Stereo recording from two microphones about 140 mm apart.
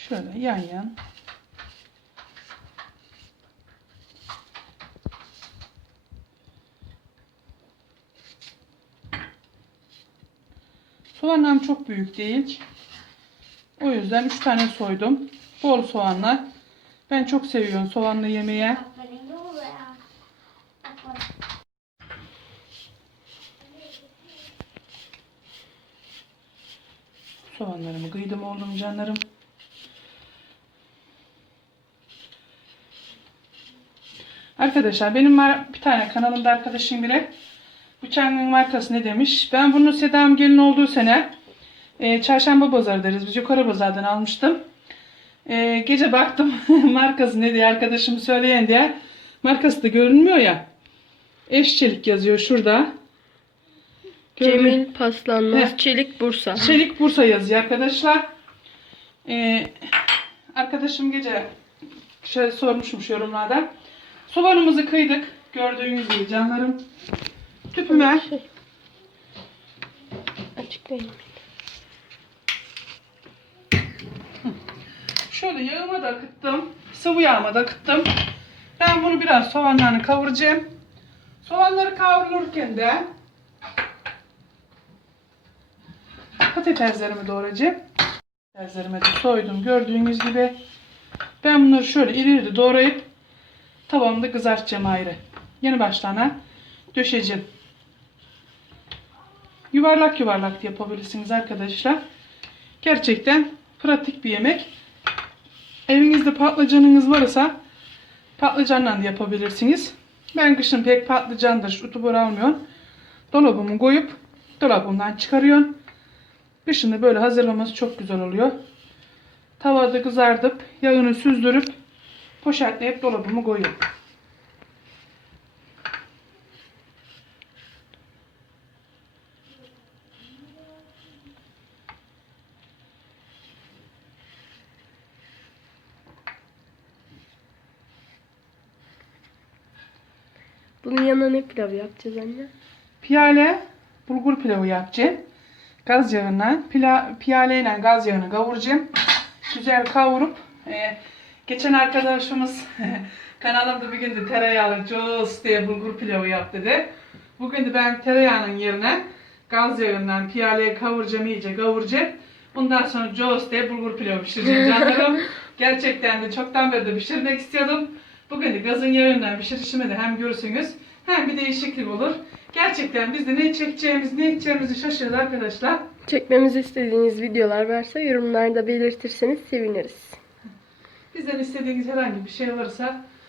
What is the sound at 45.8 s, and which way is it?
A woman's voice, 20° left (ahead or behind).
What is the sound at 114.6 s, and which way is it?
Speech, 5° left (ahead or behind).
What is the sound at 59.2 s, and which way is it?
Speech, 5° right (ahead or behind).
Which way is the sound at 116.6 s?
15° left (ahead or behind).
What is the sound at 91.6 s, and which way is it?
Speech, 15° left (ahead or behind).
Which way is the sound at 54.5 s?
10° right (ahead or behind).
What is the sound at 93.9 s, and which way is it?
Speech, 15° left (ahead or behind).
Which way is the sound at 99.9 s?
15° left (ahead or behind).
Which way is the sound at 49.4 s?
40° left (ahead or behind).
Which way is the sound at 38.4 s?
5° left (ahead or behind).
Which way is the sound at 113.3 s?
10° left (ahead or behind).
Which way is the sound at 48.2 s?
15° left (ahead or behind).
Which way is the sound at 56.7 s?
30° left (ahead or behind).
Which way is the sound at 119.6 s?
5° left (ahead or behind).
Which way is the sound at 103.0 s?
5° left (ahead or behind).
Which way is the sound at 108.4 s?
10° left (ahead or behind).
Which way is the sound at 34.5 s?
5° left (ahead or behind).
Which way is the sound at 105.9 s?
15° left (ahead or behind).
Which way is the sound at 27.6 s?
Centre (ahead or behind).